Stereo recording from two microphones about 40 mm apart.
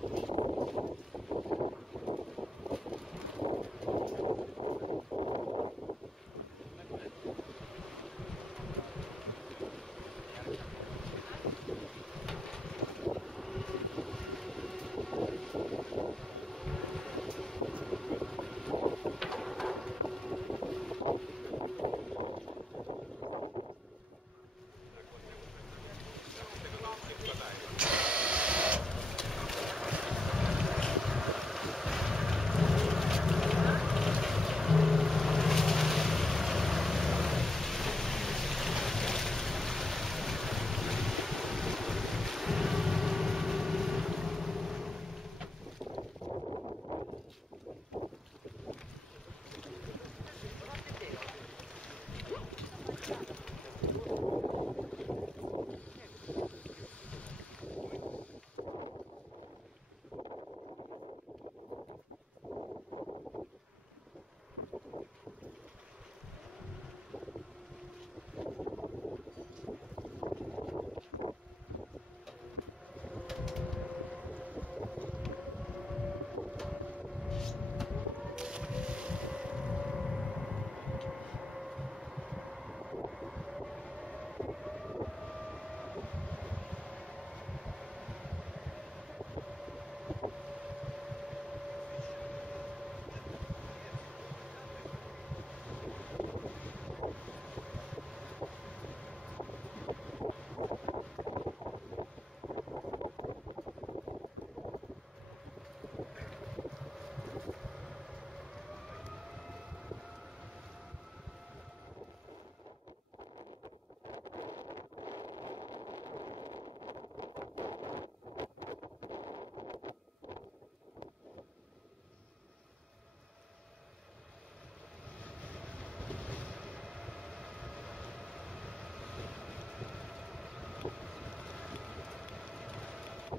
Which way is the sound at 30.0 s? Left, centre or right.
Centre.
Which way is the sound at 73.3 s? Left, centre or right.
Centre.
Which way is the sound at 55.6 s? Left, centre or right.
Left.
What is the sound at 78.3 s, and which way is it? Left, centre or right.
Boat, right.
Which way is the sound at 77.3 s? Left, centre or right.
Centre.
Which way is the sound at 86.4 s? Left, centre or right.
Right.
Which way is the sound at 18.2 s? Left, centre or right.
Centre.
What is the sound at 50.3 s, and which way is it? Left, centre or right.
Boat, centre.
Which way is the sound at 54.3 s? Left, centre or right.
Centre.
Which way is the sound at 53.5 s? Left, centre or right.
Centre.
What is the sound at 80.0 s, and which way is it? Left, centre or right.
Vehicle, centre.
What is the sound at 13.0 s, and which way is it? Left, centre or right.
Vehicle, centre.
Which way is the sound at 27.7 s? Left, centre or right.
Right.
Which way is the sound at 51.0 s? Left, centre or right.
Centre.